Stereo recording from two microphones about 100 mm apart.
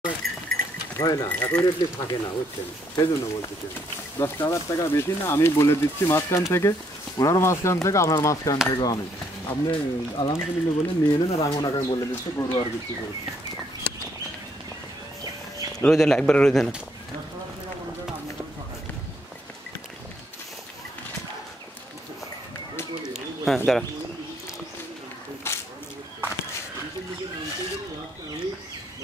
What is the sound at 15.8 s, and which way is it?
A man's voice, 5° left (ahead or behind).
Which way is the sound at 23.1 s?
5° right (ahead or behind).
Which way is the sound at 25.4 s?
25° left (ahead or behind).